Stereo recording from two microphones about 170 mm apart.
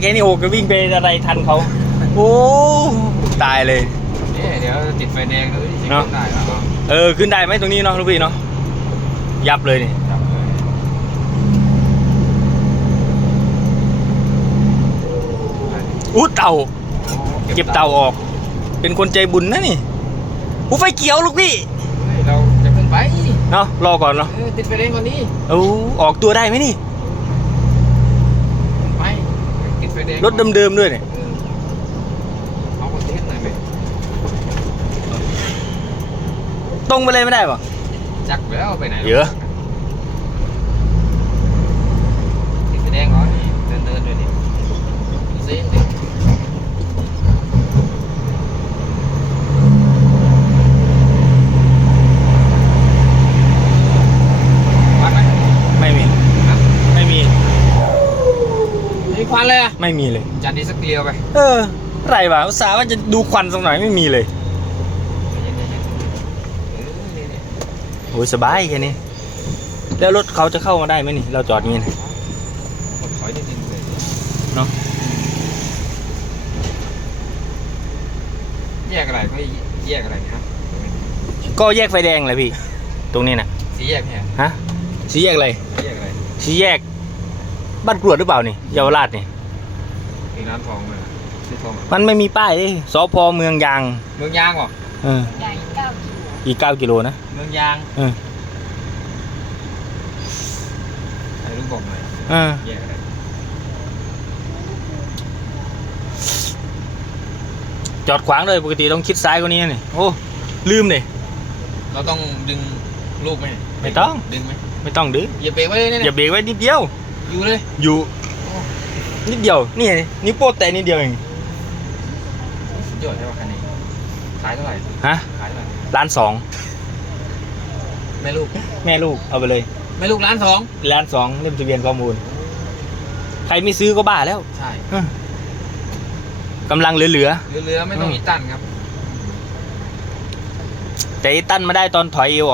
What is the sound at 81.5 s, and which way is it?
Speech, 5° left (ahead or behind).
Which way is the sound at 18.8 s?
5° right (ahead or behind).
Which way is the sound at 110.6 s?
5° right (ahead or behind).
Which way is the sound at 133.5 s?
35° left (ahead or behind).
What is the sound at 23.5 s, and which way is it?
Speech, 10° left (ahead or behind).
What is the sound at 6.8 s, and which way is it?
Speech, 10° left (ahead or behind).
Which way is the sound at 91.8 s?
20° left (ahead or behind).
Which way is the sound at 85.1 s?
20° right (ahead or behind).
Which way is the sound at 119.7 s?
15° left (ahead or behind).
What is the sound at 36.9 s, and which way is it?
Speech, 15° left (ahead or behind).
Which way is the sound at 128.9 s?
45° left (ahead or behind).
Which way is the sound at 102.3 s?
25° left (ahead or behind).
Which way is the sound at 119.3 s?
25° left (ahead or behind).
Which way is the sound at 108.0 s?
20° left (ahead or behind).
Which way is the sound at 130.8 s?
45° left (ahead or behind).